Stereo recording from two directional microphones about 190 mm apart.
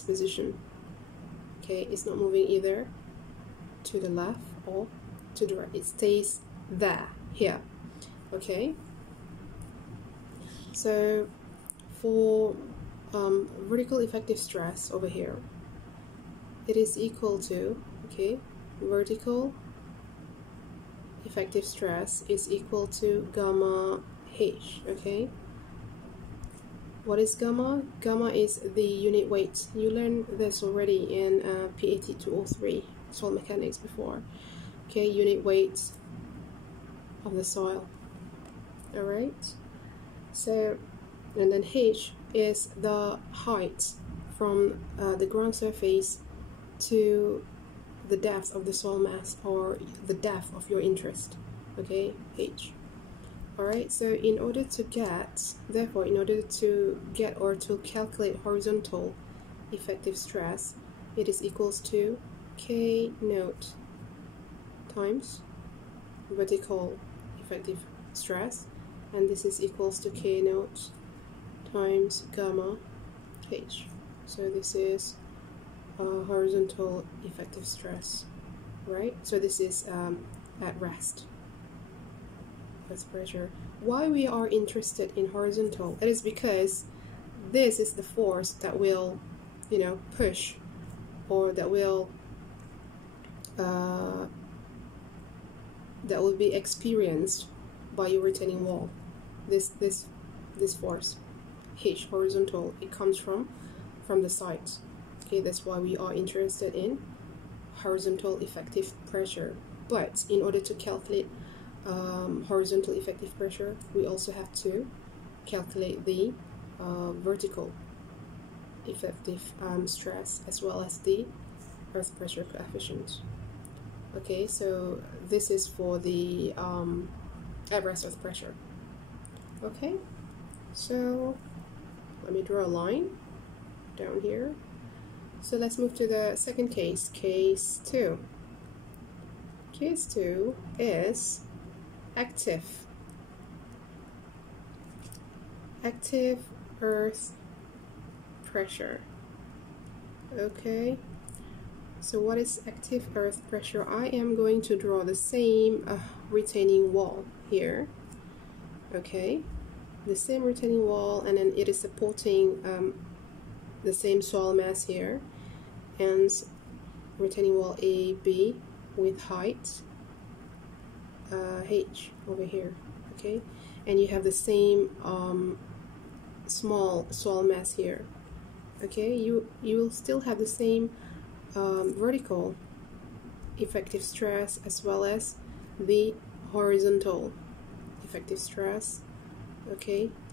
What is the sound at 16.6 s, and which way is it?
A woman's voice, 30° left (ahead or behind).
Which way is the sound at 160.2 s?
40° left (ahead or behind).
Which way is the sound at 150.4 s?
35° left (ahead or behind).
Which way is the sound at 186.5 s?
35° left (ahead or behind).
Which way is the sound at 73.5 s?
30° left (ahead or behind).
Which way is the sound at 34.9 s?
30° left (ahead or behind).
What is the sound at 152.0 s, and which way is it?
A woman's voice, 35° left (ahead or behind).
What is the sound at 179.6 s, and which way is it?
A woman's voice, 35° left (ahead or behind).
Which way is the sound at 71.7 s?
30° left (ahead or behind).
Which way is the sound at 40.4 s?
25° left (ahead or behind).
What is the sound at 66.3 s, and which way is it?
A woman's voice, 30° left (ahead or behind).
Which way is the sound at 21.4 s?
30° left (ahead or behind).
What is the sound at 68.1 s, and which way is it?
A woman's voice, 30° left (ahead or behind).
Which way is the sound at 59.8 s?
30° left (ahead or behind).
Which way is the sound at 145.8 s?
35° left (ahead or behind).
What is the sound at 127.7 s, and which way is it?
A woman's voice, 25° left (ahead or behind).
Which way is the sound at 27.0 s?
30° left (ahead or behind).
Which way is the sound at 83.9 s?
30° left (ahead or behind).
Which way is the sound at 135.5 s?
30° left (ahead or behind).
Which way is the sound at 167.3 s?
35° left (ahead or behind).